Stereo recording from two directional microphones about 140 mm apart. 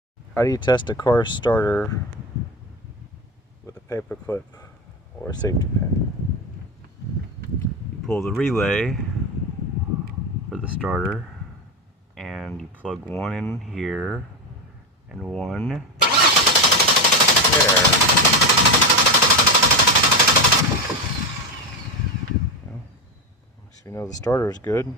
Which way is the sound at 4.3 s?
25° left (ahead or behind).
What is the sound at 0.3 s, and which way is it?
Speech, 25° left (ahead or behind).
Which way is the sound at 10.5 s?
10° right (ahead or behind).